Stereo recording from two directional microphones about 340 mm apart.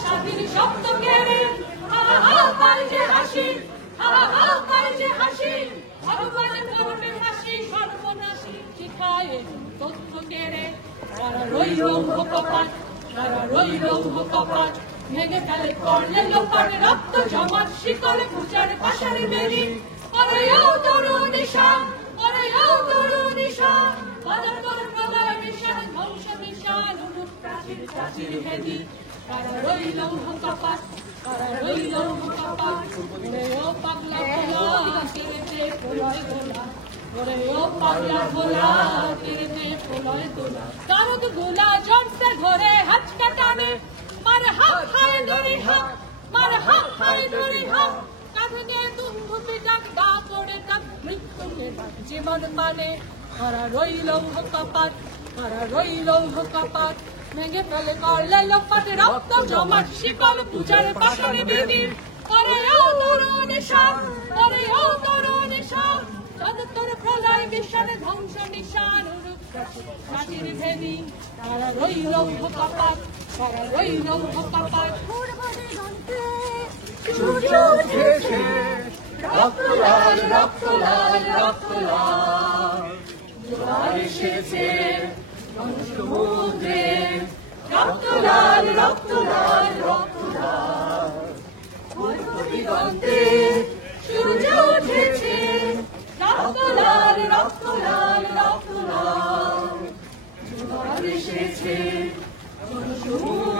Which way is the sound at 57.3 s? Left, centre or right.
Centre.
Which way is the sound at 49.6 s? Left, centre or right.
Centre.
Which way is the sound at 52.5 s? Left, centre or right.
Centre.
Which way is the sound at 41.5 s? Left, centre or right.
Centre.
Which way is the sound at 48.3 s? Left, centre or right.
Centre.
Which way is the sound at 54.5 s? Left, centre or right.
Centre.